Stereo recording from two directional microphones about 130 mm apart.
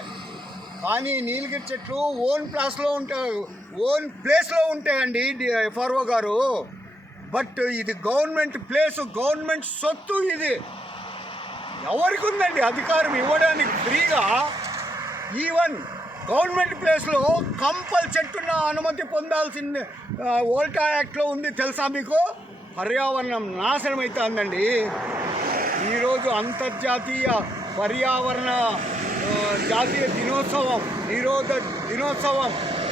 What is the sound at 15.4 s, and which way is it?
A man's voice, 10° right (ahead or behind).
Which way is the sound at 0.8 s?
15° right (ahead or behind).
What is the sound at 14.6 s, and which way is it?
Vehicle, 25° right (ahead or behind).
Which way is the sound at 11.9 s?
15° right (ahead or behind).